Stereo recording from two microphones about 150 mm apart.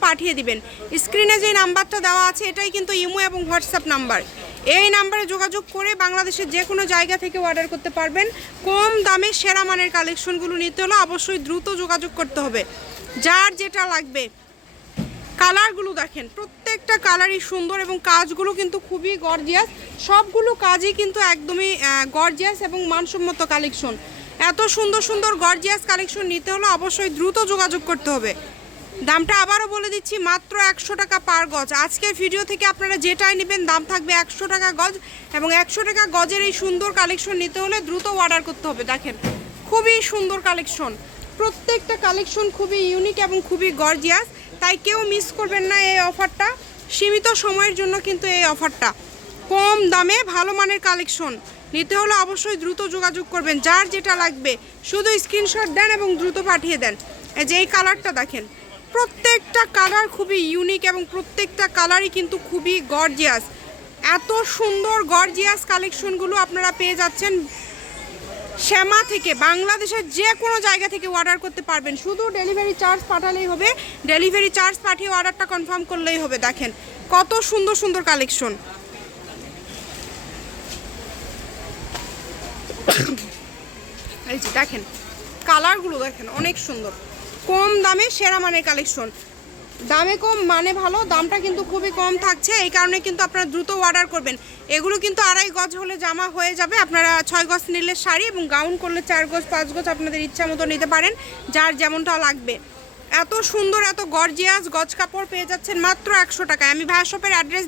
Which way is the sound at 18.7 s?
25° left (ahead or behind).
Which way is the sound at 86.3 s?
15° left (ahead or behind).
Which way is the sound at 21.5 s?
10° left (ahead or behind).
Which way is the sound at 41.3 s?
35° left (ahead or behind).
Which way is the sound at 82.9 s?
30° left (ahead or behind).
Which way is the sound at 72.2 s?
30° left (ahead or behind).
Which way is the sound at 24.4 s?
15° left (ahead or behind).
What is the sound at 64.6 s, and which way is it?
Speech, 10° left (ahead or behind).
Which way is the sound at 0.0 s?
10° left (ahead or behind).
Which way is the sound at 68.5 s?
10° left (ahead or behind).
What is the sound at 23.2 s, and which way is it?
Speech, 20° left (ahead or behind).